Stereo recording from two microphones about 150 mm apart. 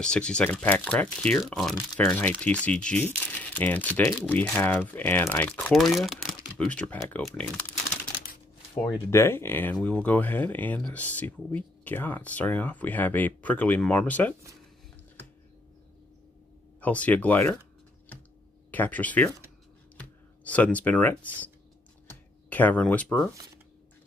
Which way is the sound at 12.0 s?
10° left (ahead or behind).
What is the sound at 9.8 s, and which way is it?
Speech, 5° right (ahead or behind).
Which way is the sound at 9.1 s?
15° left (ahead or behind).